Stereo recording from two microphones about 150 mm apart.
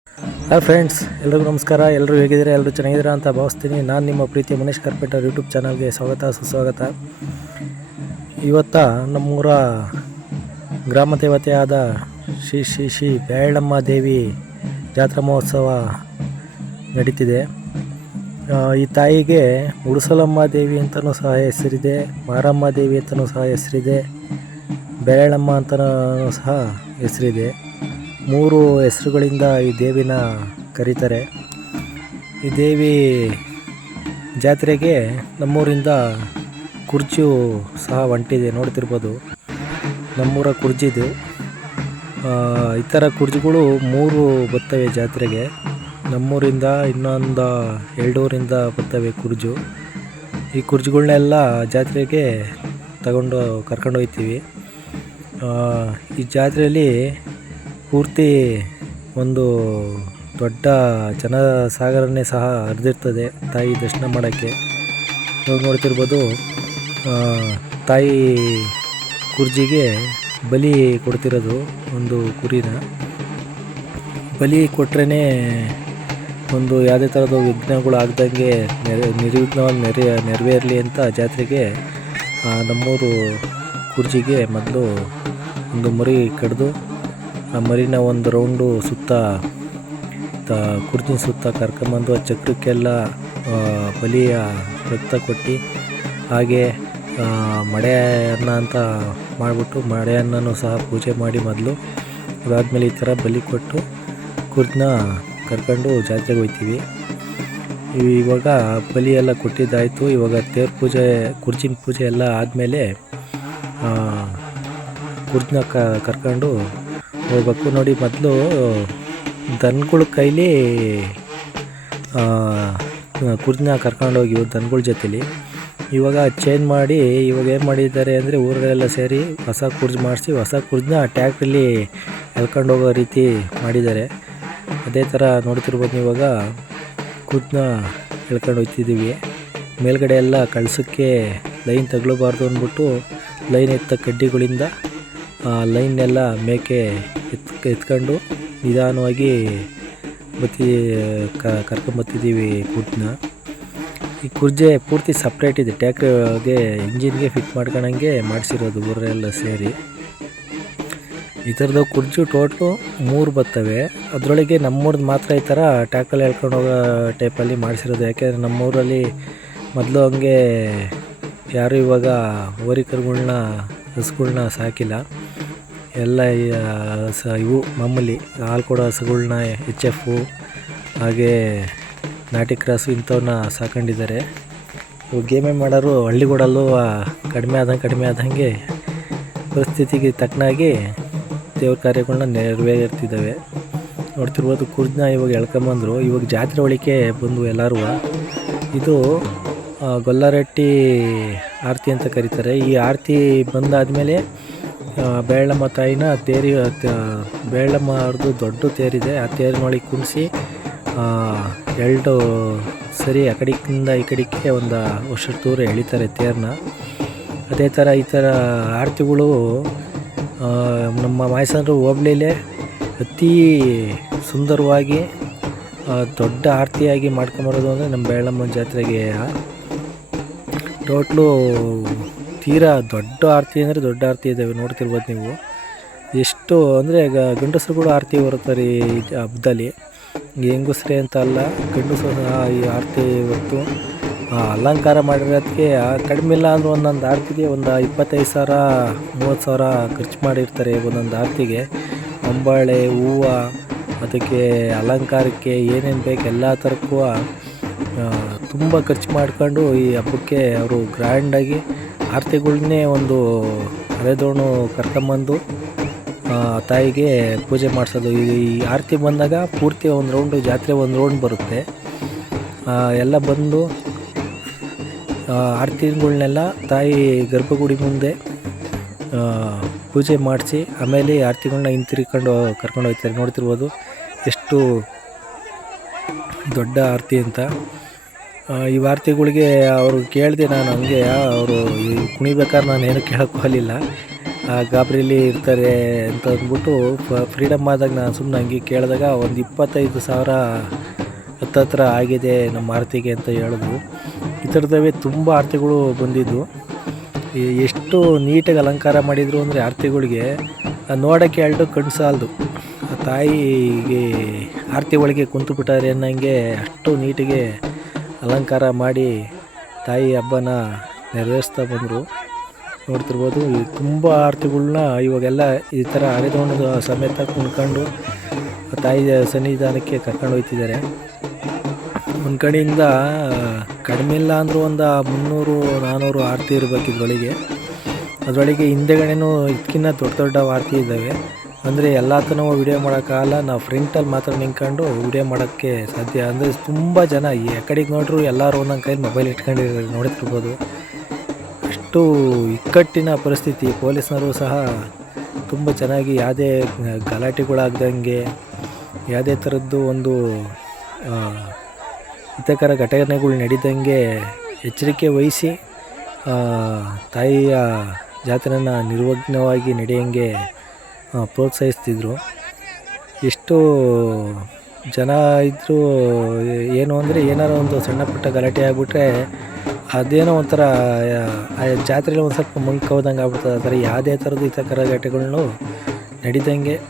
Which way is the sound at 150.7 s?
10° right (ahead or behind).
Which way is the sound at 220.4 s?
10° right (ahead or behind).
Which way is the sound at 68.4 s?
60° left (ahead or behind).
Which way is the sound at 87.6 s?
10° right (ahead or behind).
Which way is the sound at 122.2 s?
25° right (ahead or behind).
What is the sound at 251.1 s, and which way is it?
Speech, 10° right (ahead or behind).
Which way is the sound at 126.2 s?
15° right (ahead or behind).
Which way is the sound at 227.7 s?
15° right (ahead or behind).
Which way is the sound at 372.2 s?
75° left (ahead or behind).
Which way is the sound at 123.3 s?
15° right (ahead or behind).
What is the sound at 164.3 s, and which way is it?
Speech, 10° right (ahead or behind).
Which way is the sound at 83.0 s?
90° right.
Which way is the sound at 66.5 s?
45° left (ahead or behind).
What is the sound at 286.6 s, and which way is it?
Speech, 10° right (ahead or behind).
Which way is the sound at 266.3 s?
10° right (ahead or behind).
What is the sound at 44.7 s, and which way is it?
Speech, 15° right (ahead or behind).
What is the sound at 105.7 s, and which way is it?
Speech, 20° right (ahead or behind).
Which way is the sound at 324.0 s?
10° right (ahead or behind).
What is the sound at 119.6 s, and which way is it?
Speech, 15° right (ahead or behind).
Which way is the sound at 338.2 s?
5° right (ahead or behind).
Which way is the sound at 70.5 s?
10° right (ahead or behind).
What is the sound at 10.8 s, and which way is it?
A man's voice, 25° right (ahead or behind).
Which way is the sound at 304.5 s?
5° right (ahead or behind).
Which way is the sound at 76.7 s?
10° right (ahead or behind).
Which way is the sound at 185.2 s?
15° right (ahead or behind).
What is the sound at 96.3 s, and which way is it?
Speech, 10° right (ahead or behind).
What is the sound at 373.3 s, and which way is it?
A man's voice, 5° right (ahead or behind).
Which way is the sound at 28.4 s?
35° right (ahead or behind).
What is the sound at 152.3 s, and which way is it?
Speech, 5° right (ahead or behind).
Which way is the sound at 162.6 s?
35° right (ahead or behind).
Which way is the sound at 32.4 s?
15° right (ahead or behind).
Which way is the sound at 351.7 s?
10° right (ahead or behind).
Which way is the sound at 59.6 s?
25° right (ahead or behind).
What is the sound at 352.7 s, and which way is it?
Speech, 10° right (ahead or behind).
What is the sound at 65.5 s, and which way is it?
Speech, 25° right (ahead or behind).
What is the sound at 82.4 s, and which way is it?
Speech, 65° right (ahead or behind).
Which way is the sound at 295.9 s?
5° right (ahead or behind).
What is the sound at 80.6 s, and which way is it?
Speech, 10° right (ahead or behind).